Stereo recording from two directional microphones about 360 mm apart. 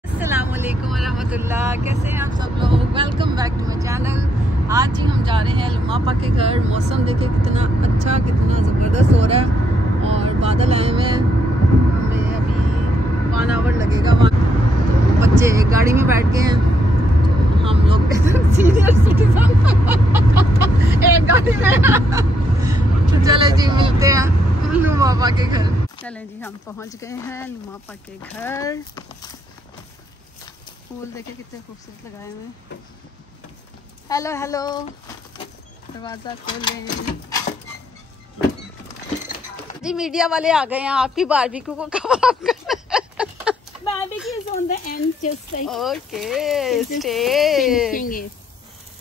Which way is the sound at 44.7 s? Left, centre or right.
Left.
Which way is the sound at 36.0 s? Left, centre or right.
Centre.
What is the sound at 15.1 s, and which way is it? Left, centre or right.
Speech, centre.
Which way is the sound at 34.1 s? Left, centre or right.
Centre.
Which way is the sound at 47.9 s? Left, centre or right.
Left.